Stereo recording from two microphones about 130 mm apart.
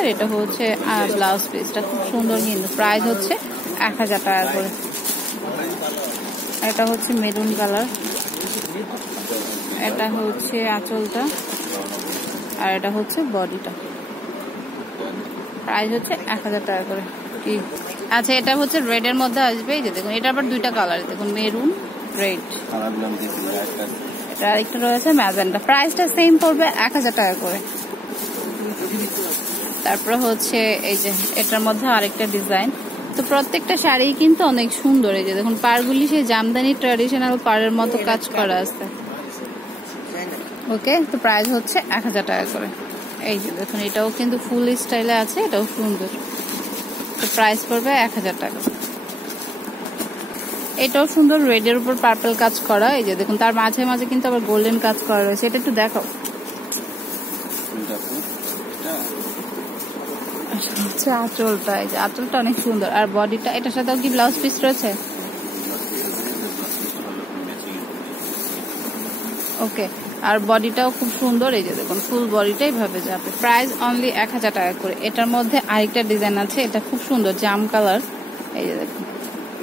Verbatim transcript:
এটা হচ্ছে ব্লাউজ পিসটা খুব সুন্দর, কিন্তু প্রাইস হচ্ছে এক হাজার টাকা করে। এটা হচ্ছে মেরুন কালার, এটা হচ্ছে আঁচলটা, আর এটা হচ্ছে বডিটা। প্রাইস হচ্ছে এক হাজার টাকা করে। কি আচ্ছা, এটা হচ্ছে রেড এর মধ্যে আসবে। এই যে দেখুন, এটা আবার দুইটা কালার, দেখুন মেরুন রেড, এটা একটা রয়েছে ম্যাজেন্টা। প্রাইসটা সেম পড়বে এক হাজার টাকা করে। তারপরে হচ্ছে এই যে এটার মধ্যে আরেকটা ডিজাইন। তো প্রত্যেকটা শাড়ি কিন্তু অনেক সুন্দর। এই যে দেখুন, পাড়গুলি সেই জামদানি ট্র্যাডিশনাল পাড়ের মতো কাজ করা আছে। ওকে, তো প্রাইস হচ্ছে এক হাজার টাকা করে। এই যে দেখুন, এটাও কিন্তু ফুল স্টাইলে আছে, এটাও সুন্দর। তো প্রাইস পড়বে এক হাজার টাকা। এটাও সুন্দর, রেডের উপর পার্পল কাজ করা। এই যে দেখুন, তার মাঝে মাঝে কিন্তু আবার গোল্ডেন কাজ করা রয়েছে। এটা একটু দেখাও। হচ্ছে আঁচলটা, এই যে আঁচলটা অনেক সুন্দর। আর বডিটা, এটার সাথেও কি ব্লাউজ পিস রয়েছে? ওকে, আর বডিটাও খুব সুন্দর। এই যে দেখুন, ফুল বডিটাই ভাবে যাবে। প্রাইস অনলি এক হাজার টাকা করে। এটার মধ্যে আরেকটা ডিজাইন আছে, এটা খুব সুন্দর, জাম কালার। এই যে দেখুন,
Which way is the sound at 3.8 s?
15° left (ahead or behind).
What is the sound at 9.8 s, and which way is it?
Speech, 15° left (ahead or behind).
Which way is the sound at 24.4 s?
15° left (ahead or behind).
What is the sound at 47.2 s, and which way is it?
Speech, centre (ahead or behind).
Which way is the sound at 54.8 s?
15° right (ahead or behind).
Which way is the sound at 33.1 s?
5° right (ahead or behind).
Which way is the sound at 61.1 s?
20° right (ahead or behind).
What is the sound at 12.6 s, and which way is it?
Speech, 15° left (ahead or behind).